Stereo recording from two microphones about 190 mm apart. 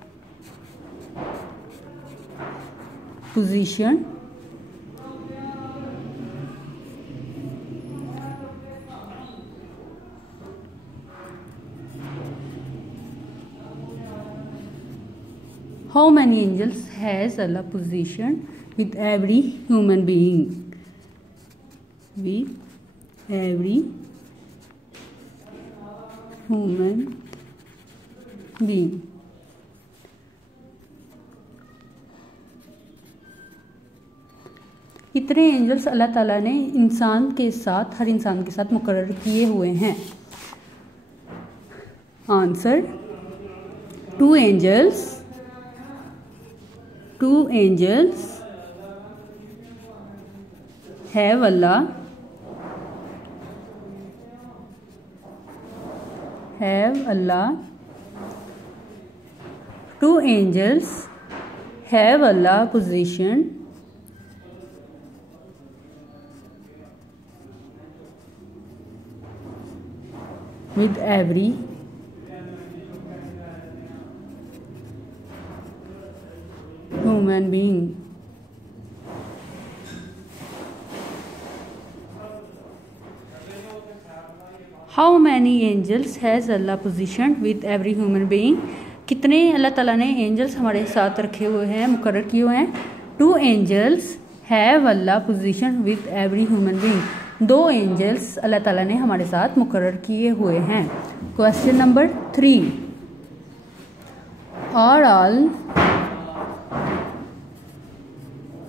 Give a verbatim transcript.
position, how many angels has Allah positioned with every human being? With every human being. इतने angels अल्लाह ताला ने इंसान के साथ, हर इंसान के साथ मुकर्रर किए हुए हैं। Answer, to angels to angels have Allah have Allah two angels have Allah position with every human being. How many angels has Allah positioned with every human being? कितने अल्लाह ताला ने एंजल्स हमारे साथ रखे हुए हैं, मुकर्रर किए हुए हैं? To angels have Allah position with every human being. दो एंजल्स अल्लाह ताला ने हमारे साथ मुकर्रर किए हुए हैं. Question number three, are all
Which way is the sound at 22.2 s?
20° left (ahead or behind).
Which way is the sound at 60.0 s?
10° left (ahead or behind).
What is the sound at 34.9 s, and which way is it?
A woman's voice, 15° left (ahead or behind).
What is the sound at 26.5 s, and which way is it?
A woman's voice, 30° left (ahead or behind).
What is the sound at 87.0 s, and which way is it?
A woman's voice, centre (ahead or behind).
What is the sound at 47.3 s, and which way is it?
A woman's voice, 20° left (ahead or behind).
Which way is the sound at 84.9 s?
Centre (ahead or behind).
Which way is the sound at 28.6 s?
20° left (ahead or behind).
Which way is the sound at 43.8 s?
20° left (ahead or behind).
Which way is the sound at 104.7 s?
20° left (ahead or behind).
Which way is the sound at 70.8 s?
15° left (ahead or behind).